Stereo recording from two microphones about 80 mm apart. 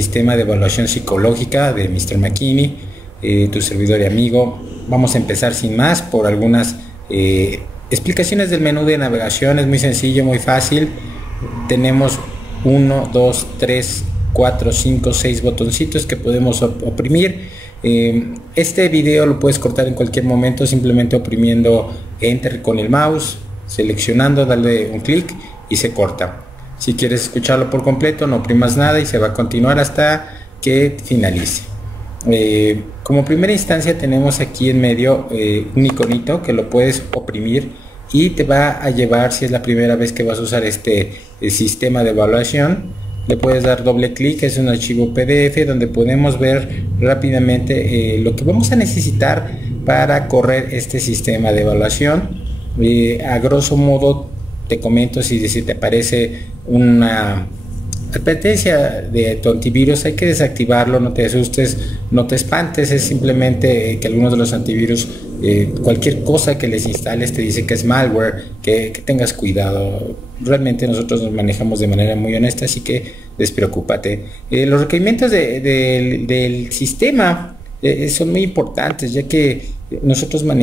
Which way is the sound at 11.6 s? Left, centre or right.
Left.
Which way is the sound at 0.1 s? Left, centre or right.
Left.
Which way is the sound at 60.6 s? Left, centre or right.
Left.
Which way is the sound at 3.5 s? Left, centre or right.
Left.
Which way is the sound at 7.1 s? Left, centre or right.
Left.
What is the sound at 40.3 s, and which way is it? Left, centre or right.
Speech, left.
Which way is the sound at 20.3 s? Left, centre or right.
Left.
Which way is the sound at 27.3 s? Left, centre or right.
Left.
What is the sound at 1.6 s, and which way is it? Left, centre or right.
Speech, left.